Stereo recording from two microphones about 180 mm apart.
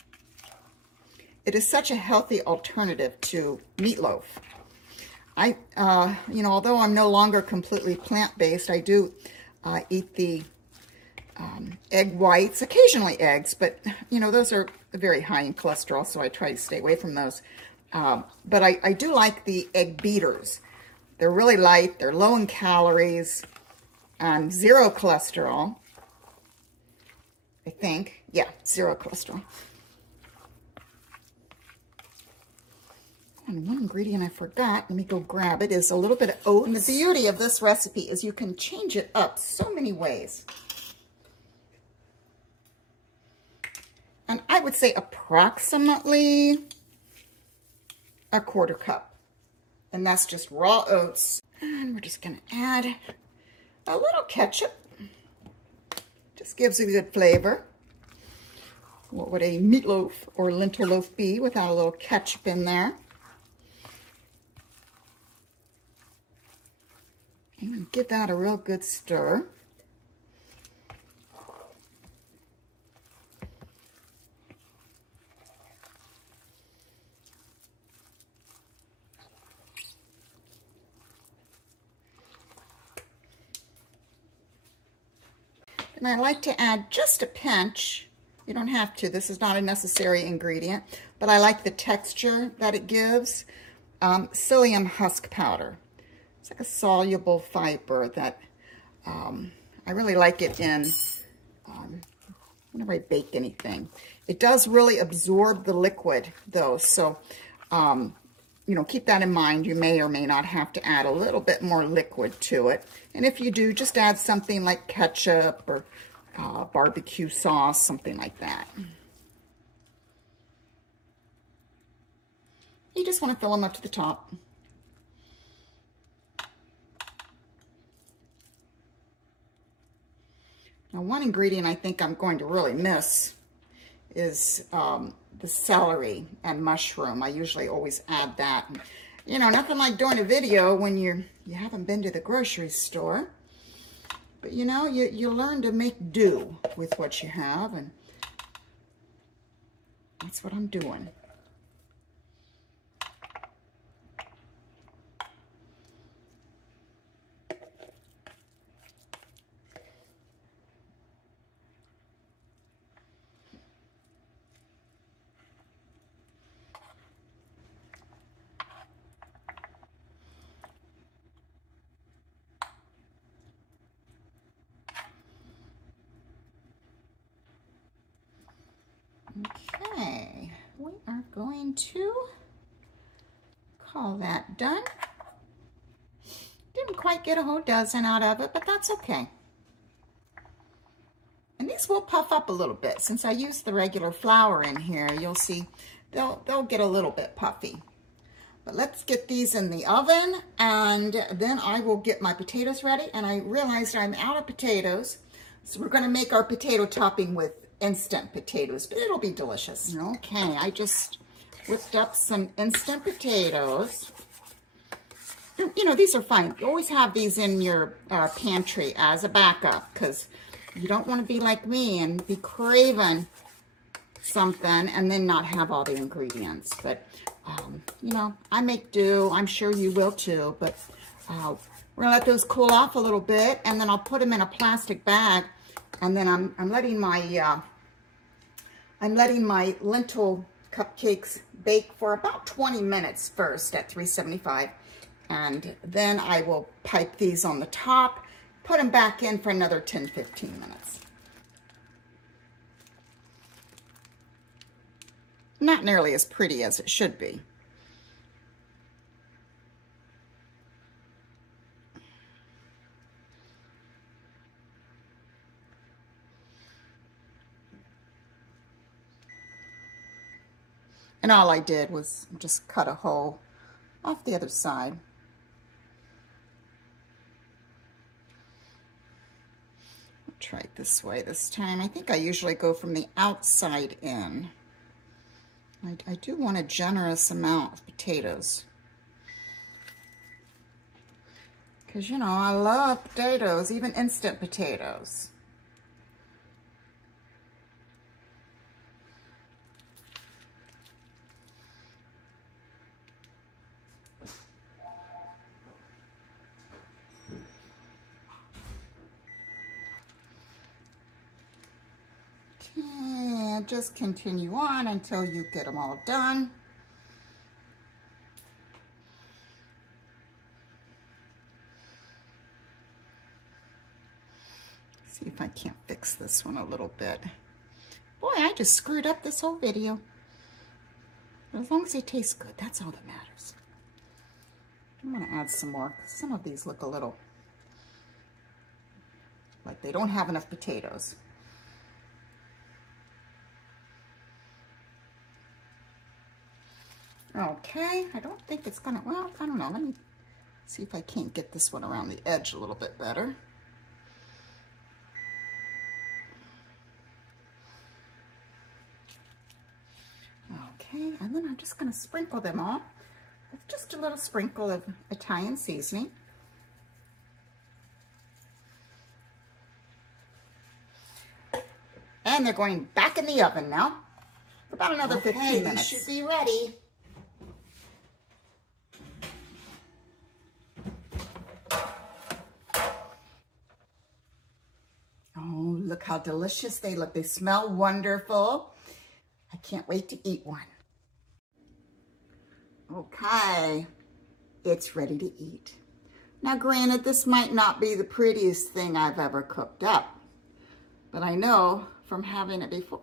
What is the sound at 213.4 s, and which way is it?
Speech, 30° right (ahead or behind).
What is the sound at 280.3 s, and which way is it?
Speech, 40° right (ahead or behind).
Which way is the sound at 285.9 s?
35° right (ahead or behind).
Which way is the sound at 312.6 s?
15° right (ahead or behind).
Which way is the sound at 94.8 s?
50° right (ahead or behind).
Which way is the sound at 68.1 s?
50° right (ahead or behind).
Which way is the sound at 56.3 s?
50° right (ahead or behind).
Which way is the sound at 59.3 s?
40° right (ahead or behind).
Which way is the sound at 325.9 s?
45° right (ahead or behind).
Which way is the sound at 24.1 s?
50° right (ahead or behind).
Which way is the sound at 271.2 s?
45° right (ahead or behind).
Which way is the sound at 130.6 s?
35° right (ahead or behind).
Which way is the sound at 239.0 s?
35° right (ahead or behind).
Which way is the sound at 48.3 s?
50° right (ahead or behind).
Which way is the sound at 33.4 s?
45° right (ahead or behind).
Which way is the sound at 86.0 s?
45° right (ahead or behind).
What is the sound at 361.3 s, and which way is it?
Speech, 15° right (ahead or behind).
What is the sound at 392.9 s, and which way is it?
A woman's voice, 15° right (ahead or behind).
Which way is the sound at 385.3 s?
10° right (ahead or behind).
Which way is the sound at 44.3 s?
40° right (ahead or behind).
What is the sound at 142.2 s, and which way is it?
A woman's voice, 35° right (ahead or behind).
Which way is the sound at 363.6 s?
10° right (ahead or behind).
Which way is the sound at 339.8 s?
25° right (ahead or behind).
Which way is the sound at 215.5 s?
35° right (ahead or behind).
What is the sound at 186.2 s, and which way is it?
Speech, 35° right (ahead or behind).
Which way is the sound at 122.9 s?
35° right (ahead or behind).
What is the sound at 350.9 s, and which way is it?
Speech, 25° right (ahead or behind).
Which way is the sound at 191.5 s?
30° right (ahead or behind).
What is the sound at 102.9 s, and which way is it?
Speech, 40° right (ahead or behind).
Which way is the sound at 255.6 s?
35° right (ahead or behind).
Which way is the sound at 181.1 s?
30° right (ahead or behind).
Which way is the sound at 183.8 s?
35° right (ahead or behind).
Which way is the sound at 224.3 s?
35° right (ahead or behind).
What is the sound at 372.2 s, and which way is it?
Speech, 5° right (ahead or behind).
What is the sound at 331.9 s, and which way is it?
Speech, 40° right (ahead or behind).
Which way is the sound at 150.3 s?
35° right (ahead or behind).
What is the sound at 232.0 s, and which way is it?
Speech, 35° right (ahead or behind).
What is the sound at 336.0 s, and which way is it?
Speech, 20° right (ahead or behind).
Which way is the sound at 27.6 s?
55° right (ahead or behind).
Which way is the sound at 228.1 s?
30° right (ahead or behind).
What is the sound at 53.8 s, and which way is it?
A woman's voice, 40° right (ahead or behind).